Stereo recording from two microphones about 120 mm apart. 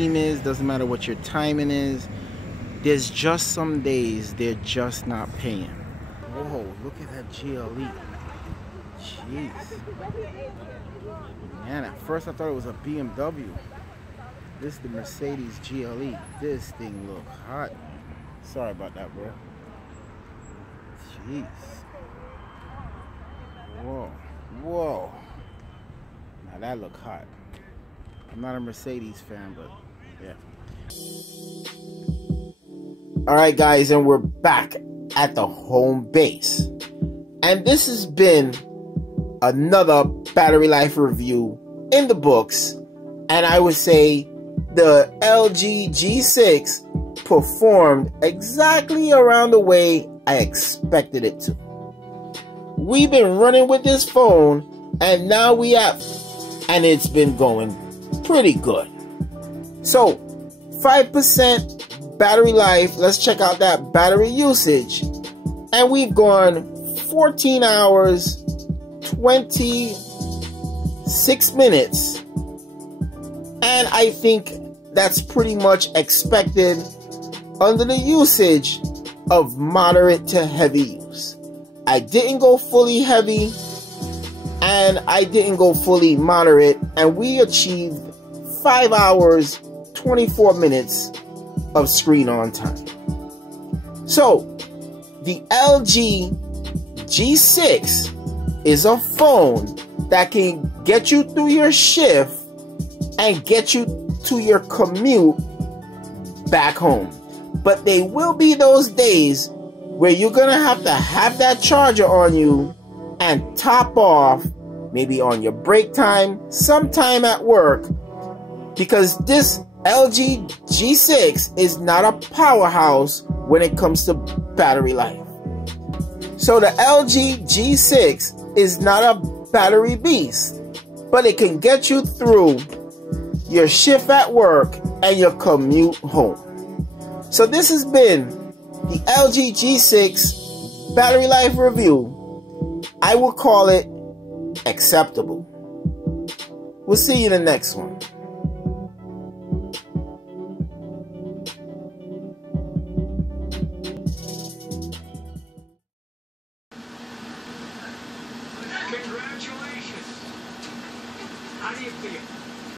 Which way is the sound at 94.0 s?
30° left (ahead or behind).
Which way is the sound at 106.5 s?
25° left (ahead or behind).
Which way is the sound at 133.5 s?
25° left (ahead or behind).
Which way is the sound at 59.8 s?
25° left (ahead or behind).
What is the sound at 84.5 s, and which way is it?
Speech, 35° left (ahead or behind).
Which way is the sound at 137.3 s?
25° left (ahead or behind).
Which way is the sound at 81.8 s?
35° left (ahead or behind).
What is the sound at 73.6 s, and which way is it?
Speech, 35° left (ahead or behind).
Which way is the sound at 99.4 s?
50° left (ahead or behind).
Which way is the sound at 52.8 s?
45° left (ahead or behind).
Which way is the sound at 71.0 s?
30° left (ahead or behind).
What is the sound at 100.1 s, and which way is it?
Speech, 30° left (ahead or behind).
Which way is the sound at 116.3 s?
25° left (ahead or behind).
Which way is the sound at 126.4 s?
25° left (ahead or behind).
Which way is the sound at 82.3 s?
30° left (ahead or behind).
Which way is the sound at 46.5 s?
25° left (ahead or behind).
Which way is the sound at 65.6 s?
40° left (ahead or behind).